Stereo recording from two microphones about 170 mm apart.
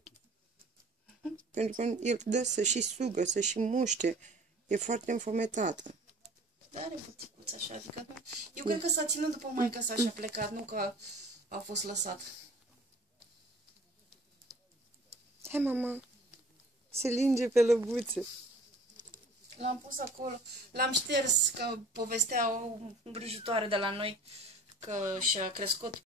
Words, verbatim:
Pentru că el dă să și sugă, să și muște. E foarte înfometată. Da, are buticuț așa, adică eu cred că s-a ținut după maica sa și a plecat, nu că a fost lăsat. Hai, mama, se linge pe lăbuțe. L-am pus acolo, l-am șters, că povestea o îngrijitoare de la noi că și-a crescut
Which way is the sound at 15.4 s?
15° right (ahead or behind).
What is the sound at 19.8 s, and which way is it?
Speech, 50° right (ahead or behind).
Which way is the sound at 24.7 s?
45° right (ahead or behind).